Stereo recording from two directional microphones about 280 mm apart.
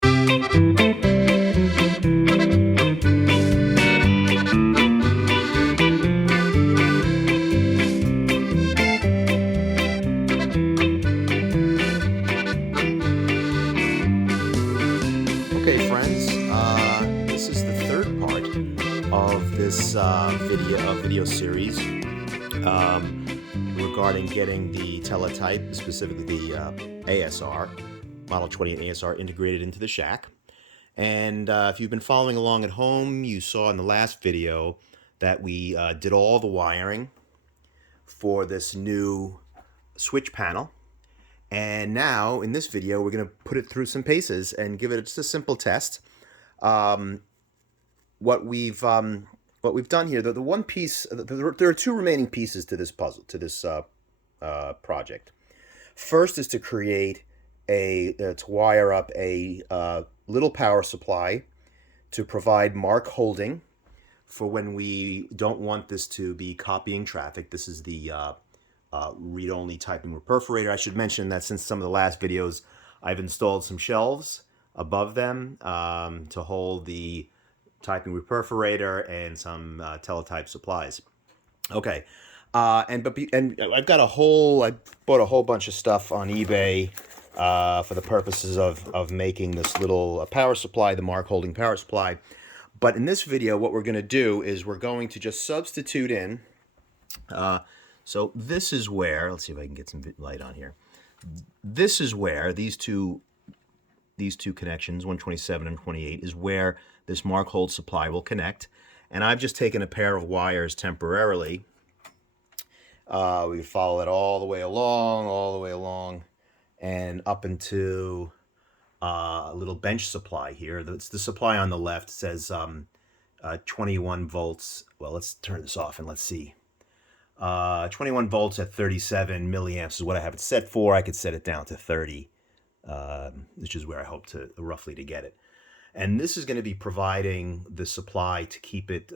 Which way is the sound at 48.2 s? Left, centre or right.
Centre.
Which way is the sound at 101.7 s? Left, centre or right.
Centre.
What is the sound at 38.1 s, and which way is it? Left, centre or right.
Speech, centre.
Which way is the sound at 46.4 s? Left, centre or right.
Centre.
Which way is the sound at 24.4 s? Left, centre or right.
Centre.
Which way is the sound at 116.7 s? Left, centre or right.
Centre.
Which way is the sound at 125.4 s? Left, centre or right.
Centre.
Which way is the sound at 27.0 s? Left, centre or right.
Centre.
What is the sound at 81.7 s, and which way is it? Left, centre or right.
Speech, centre.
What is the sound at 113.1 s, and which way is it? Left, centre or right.
Speech, centre.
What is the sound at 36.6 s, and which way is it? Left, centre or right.
Speech, centre.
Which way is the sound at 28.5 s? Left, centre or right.
Centre.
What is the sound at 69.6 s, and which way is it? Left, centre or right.
Speech, right.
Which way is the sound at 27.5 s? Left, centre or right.
Centre.